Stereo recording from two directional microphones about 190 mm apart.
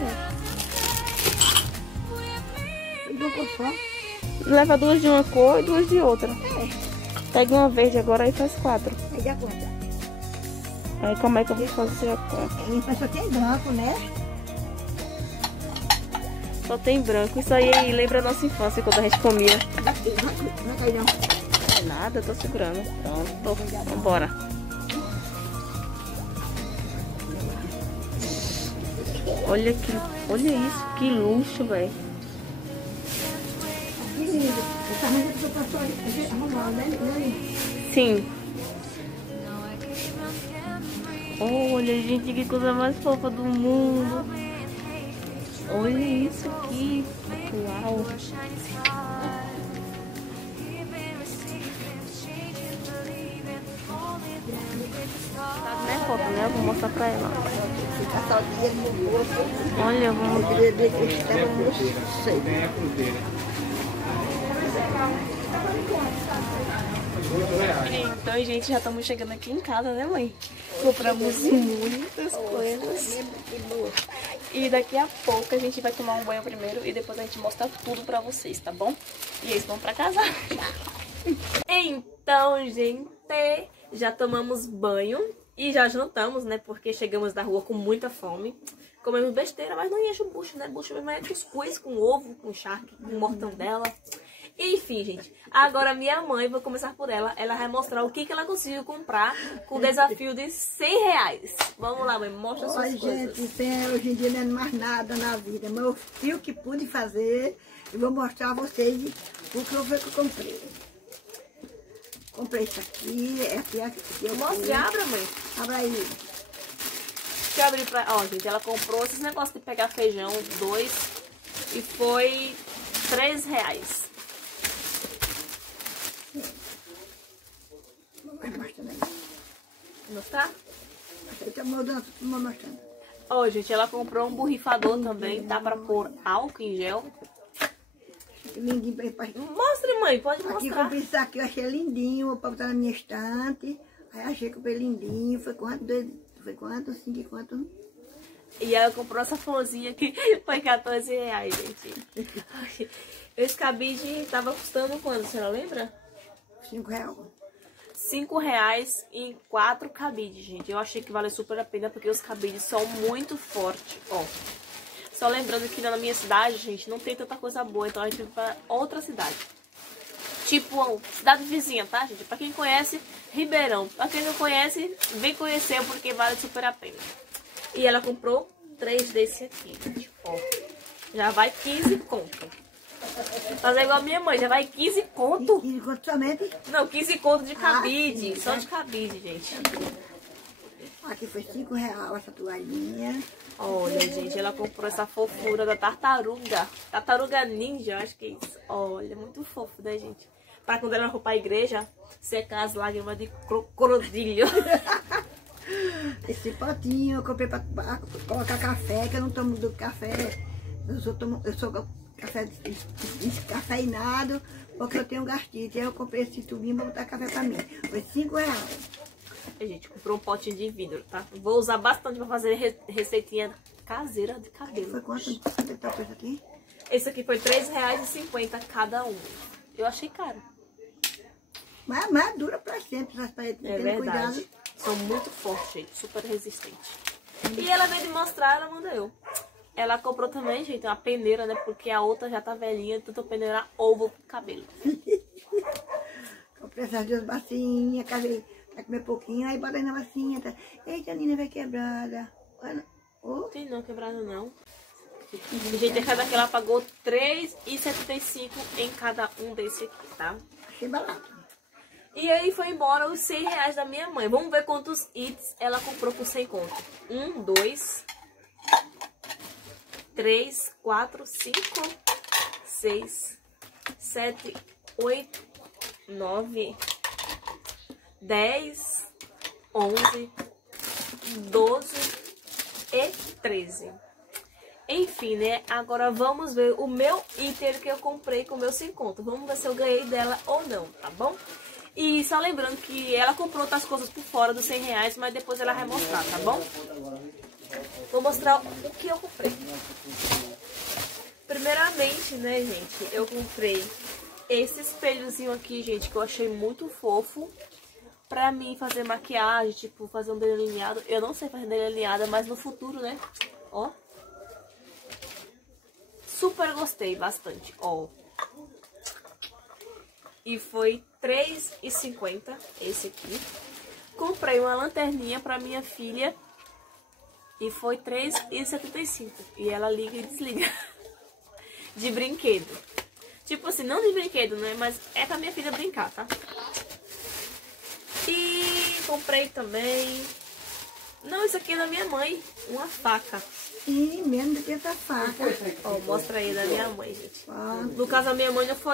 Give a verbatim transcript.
Leva duas de uma cor e duas de outra. É. Pega uma verde agora e faz quatro. Aí já conta. Aí como é que eu vou fazer a conta? Só tem branco, né? Só tem branco. Isso aí lembra a nossa infância quando a gente comia. Não cai não. Não é nada, tô segurando. Pronto, vambora. Olha que, olha isso, que luxo, velho. Sim. Olha, gente, que coisa mais fofa do mundo. Olha isso aqui. Uau. Tá, né, foto, né? Eu vou mostrar pra ela. Olha, vamos ver. Então, gente, já estamos chegando aqui em casa, né, mãe? Compramos muitas coisas. E daqui a pouco a gente vai tomar um banho primeiro e depois a gente mostra tudo pra vocês, tá bom? E eles vão pra casa. Então, gente, já tomamos banho e já jantamos, né? Porque chegamos da rua com muita fome. Comemos besteira, mas não enche o bucho, né? Bucho mesmo é cuscuz com ovo, com charque, com mortandela. Enfim, gente, agora minha mãe, vou começar por ela, ela vai mostrar o que, que ela conseguiu comprar com o desafio de cem reais. Vamos lá, mãe, mostra as suas Oi, coisas. Gente, tem, hoje em dia não é mais nada na vida, mas eu fiz o que pude fazer e vou mostrar a vocês o que eu, que eu comprei. Comprei isso aqui, essa aqui. Mostra, abra, mãe. Abra aí. Deixa eu abrir pra... Ó, gente, ela comprou esses negócios de pegar feijão, dois, e foi três reais. Mostrar? Eu tô mostrando. Ó, gente, ela comprou um borrifador também, tá? Pra pôr álcool em gel. Lindinho pra... Mostre, mãe, pode mostrar. Aqui eu comprei isso aqui, eu achei lindinho, pra botar na minha estante. Aí achei que eu comprei lindinho. Foi quanto? Dois, foi quanto? Cinco e quanto? E ela comprou essa florzinha aqui, foi quatorze reais, gente. Esse cabide tava custando quanto, a senhora lembra? Cinco reais. Cinco reais em quatro cabides, gente. Eu achei que vale super a pena porque os cabides são muito fortes, ó. Só lembrando que na minha cidade, gente, não tem tanta coisa boa, então a gente vai pra outra cidade. Tipo, cidade vizinha, tá, gente? Pra quem conhece, Ribeirão. Pra quem não conhece, vem conhecer porque vale super a pena. E ela comprou três desse aqui, gente, ó. Já vai quinze conto. Fazer igual a minha mãe, já vai quinze conto. quinze conto somente? Não, quinze conto de cabide. Ah, só de cabide, gente. Aqui foi cinco reais essa toalhinha. Olha, gente, ela comprou essa fofura da tartaruga. Tartaruga ninja, acho que é isso. Olha, muito fofo, né, gente? Pra quando ela for pra igreja, secar as lágrimas de crocodilo. Esse potinho eu comprei pra, pra colocar café, que eu não tomo do café. Eu sou, tomo, eu sou café descafeinado, porque eu tenho gastite. Aí eu comprei esse tubinho pra botar café pra mim. Foi cinco reais. A gente comprou um potinho de vidro, tá? Vou usar bastante pra fazer re receitinha caseira de cabelo. Foi quanto? Tá coisa aqui? Esse aqui foi três reais e cinquenta cada um. Eu achei caro. Mas, mas dura pra sempre, essas paredes. É verdade. Cuidado. São muito fortes, gente. Super resistentes. Hum. E ela veio de mostrar, ela mandou eu. Ela comprou também, gente, uma peneira, né? Porque a outra já tá velhinha, então eu peneirar ovo pro cabelo. Comprei essas duas bacinhas, casei. Vai comer pouquinho, aí bota aí na bacinha. Tá? Eita, a Nina vai quebrada. Oh. Não tem não, quebrada não. A gente, a cada que ela pagou três reais e setenta e cinco centavos em cada um desse aqui, tá? Achei barato. E aí foi embora os cem reais da minha mãe. Vamos ver quantos itens ela comprou por cem conto. Um, dois, três, quatro, cinco, seis, sete, oito, nove, dez, onze, doze e treze. Enfim, né? Agora vamos ver o meu item que eu comprei com o meu cem conto. Vamos ver se eu ganhei dela ou não, tá bom? E só lembrando que ela comprou outras coisas por fora dos cem reais, mas depois ela vai mostrar, tá bom? Vou mostrar o que eu comprei. Primeiramente, né, gente, eu comprei esse espelhozinho aqui, gente, que eu achei muito fofo. Pra mim fazer maquiagem, tipo, fazer um delineado. Eu não sei fazer delineada, mas no futuro, né? Ó. Super gostei bastante, ó. E foi três reais e cinquenta centavos esse aqui. Comprei uma lanterninha pra minha filha. E foi três reais e setenta e cinco centavos. E ela liga e desliga. De brinquedo. Tipo assim, não de brinquedo, né? Mas é pra minha filha brincar, tá? E comprei também... Não, isso aqui é da minha mãe. Uma faca. E mesmo do que essa faca. Ó, mostra aí da minha mãe, gente. No caso, a minha mãe não foi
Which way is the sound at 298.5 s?
15° right (ahead or behind).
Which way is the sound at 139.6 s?
10° right (ahead or behind).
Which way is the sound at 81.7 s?
10° right (ahead or behind).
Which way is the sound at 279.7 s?
25° left (ahead or behind).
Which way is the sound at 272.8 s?
10° right (ahead or behind).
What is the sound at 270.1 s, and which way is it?
A woman's voice, 15° right (ahead or behind).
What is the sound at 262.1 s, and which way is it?
A woman's voice, 10° right (ahead or behind).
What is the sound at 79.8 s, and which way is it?
Speech, 5° right (ahead or behind).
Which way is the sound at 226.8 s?
15° right (ahead or behind).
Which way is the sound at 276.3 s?
10° right (ahead or behind).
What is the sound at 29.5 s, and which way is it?
Speech, centre (ahead or behind).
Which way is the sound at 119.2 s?
15° right (ahead or behind).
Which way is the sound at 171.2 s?
5° right (ahead or behind).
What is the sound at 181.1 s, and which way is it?
Speech, 10° right (ahead or behind).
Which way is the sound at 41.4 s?
Centre (ahead or behind).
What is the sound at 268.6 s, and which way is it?
Cutlery, 30° left (ahead or behind).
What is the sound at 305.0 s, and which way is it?
Speech, 10° right (ahead or behind).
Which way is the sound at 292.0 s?
10° right (ahead or behind).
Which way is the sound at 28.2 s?
Centre (ahead or behind).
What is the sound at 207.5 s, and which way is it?
Speech, 10° left (ahead or behind).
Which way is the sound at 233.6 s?
10° right (ahead or behind).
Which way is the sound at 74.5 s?
10° right (ahead or behind).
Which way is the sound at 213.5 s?
10° left (ahead or behind).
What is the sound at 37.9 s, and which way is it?
Speech, 5° left (ahead or behind).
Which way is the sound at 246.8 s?
10° left (ahead or behind).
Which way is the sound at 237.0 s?
10° right (ahead or behind).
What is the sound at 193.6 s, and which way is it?
A woman's voice, 15° right (ahead or behind).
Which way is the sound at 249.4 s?
10° left (ahead or behind).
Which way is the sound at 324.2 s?
15° right (ahead or behind).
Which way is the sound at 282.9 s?
10° right (ahead or behind).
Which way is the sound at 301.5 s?
10° right (ahead or behind).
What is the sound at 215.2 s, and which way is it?
Speech, 10° left (ahead or behind).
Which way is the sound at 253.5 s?
5° right (ahead or behind).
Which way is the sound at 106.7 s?
10° left (ahead or behind).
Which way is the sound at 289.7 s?
15° right (ahead or behind).